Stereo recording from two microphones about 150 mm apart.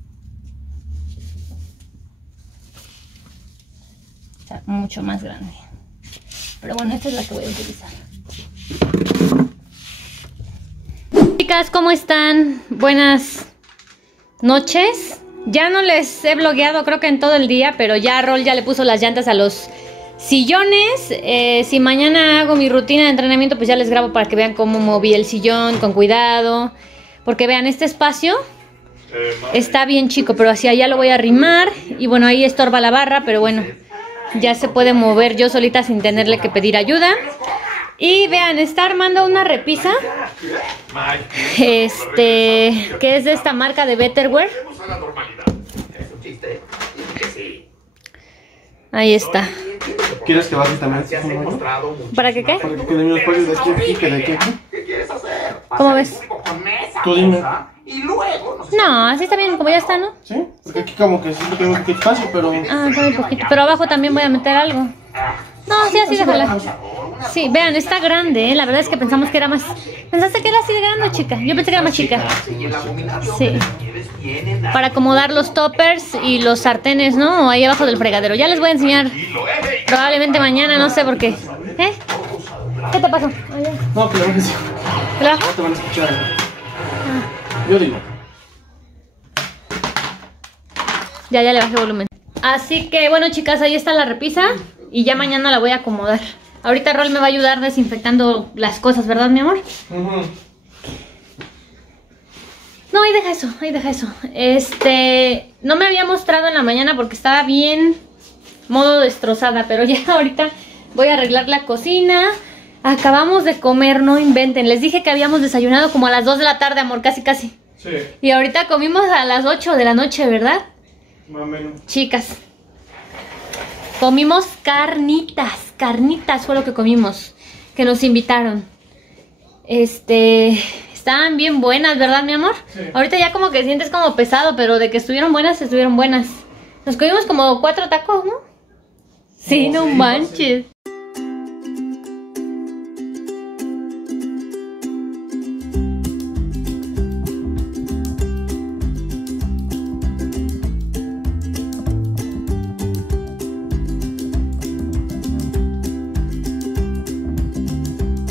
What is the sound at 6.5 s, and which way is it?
Speech, 50° left (ahead or behind).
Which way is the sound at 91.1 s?
5° right (ahead or behind).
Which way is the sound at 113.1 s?
10° right (ahead or behind).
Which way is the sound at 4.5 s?
15° left (ahead or behind).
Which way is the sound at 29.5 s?
Centre (ahead or behind).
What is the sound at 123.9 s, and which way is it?
Speech, 5° right (ahead or behind).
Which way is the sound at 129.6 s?
10° right (ahead or behind).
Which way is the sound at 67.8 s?
5° right (ahead or behind).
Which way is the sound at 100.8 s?
15° right (ahead or behind).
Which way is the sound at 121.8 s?
5° right (ahead or behind).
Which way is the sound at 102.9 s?
10° right (ahead or behind).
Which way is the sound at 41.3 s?
Centre (ahead or behind).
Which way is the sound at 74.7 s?
Centre (ahead or behind).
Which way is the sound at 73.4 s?
5° right (ahead or behind).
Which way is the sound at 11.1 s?
Centre (ahead or behind).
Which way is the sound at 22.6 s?
Centre (ahead or behind).